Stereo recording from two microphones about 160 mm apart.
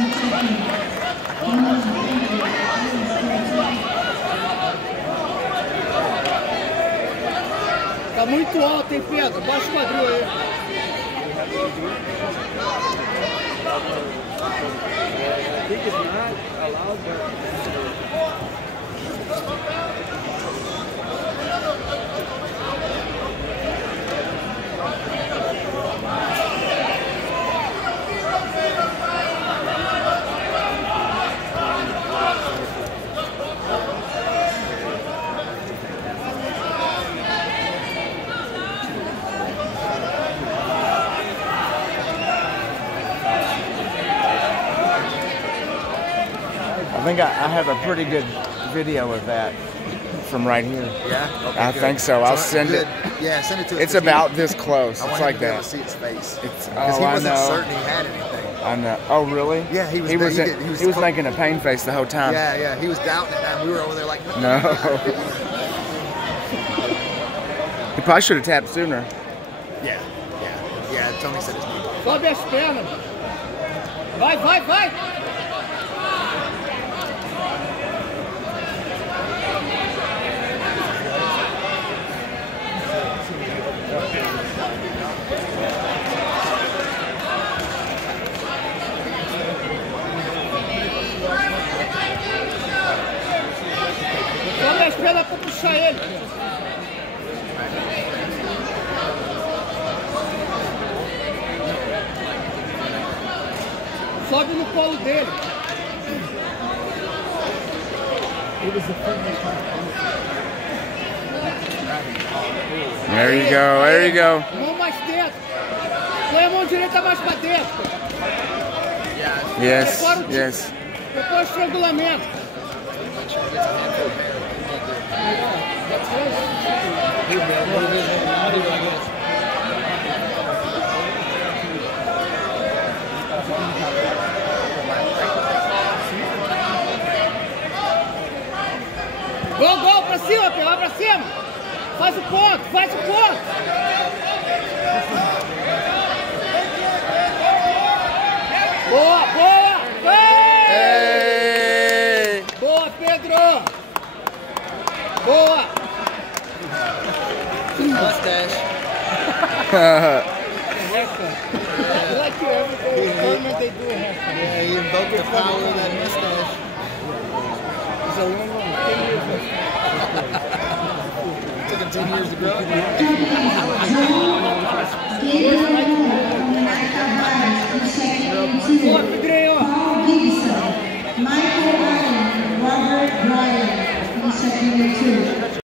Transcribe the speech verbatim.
Tá muito alto, hein, Pedro? Baixa o quadril aí. I think I, I have a pretty good video of that from right here. Yeah? Okay, I good. think so. I'll so, send good. it. Yeah, send it to us. It's about this close. I it's like that. I want to see his face. It's, oh, he wasn't I know. certain he had anything. I know. Oh, really? Yeah, he was. He was, he did, he was, he was making a pain face the whole time. Yeah, yeah. He was doubting it, and we were over there like, no. no. He probably should have tapped sooner. Yeah, yeah, yeah. Tony said his name. Sobe as pernas. Vai, vai, vai. Sobe as pernas para puxar ele. Sobe no colo dele. There you go, there you go. Mão mais dentro. Põe a mão direita mais para dentro. Yes, yes. Depois o estrangulamento. Gol, gol, pra cima, lá pra cima. Faz o ponto, faz o ponto. Boa, boa. Ei! Boa, Pedro. Boa. Mustache. I like you every tournament they do a haircut. Yeah, he invoked the power of that mustache. He's a long one. ten years ago. Took him ten years to grow. Boa, Pedrinho. Michael Ryan, Robert Ryan, in second and two.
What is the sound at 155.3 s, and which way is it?
Run, 70° left (ahead or behind).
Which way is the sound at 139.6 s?
70° left (ahead or behind).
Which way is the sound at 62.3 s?
20° left (ahead or behind).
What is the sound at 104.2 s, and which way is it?
Speech, 75° left (ahead or behind).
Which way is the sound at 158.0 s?
40° left (ahead or behind).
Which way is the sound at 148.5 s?
60° left (ahead or behind).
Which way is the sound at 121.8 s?
75° left (ahead or behind).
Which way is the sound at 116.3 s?
70° left (ahead or behind).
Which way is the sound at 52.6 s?
25° left (ahead or behind).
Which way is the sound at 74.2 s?
70° left (ahead or behind).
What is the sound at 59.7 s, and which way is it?
Speech, 20° left (ahead or behind).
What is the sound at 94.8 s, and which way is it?
Speech, 65° left (ahead or behind).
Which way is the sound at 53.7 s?
Centre (ahead or behind).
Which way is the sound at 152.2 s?
65° left (ahead or behind).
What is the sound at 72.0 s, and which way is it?
Speech, 65° left (ahead or behind).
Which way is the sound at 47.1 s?
5° left (ahead or behind).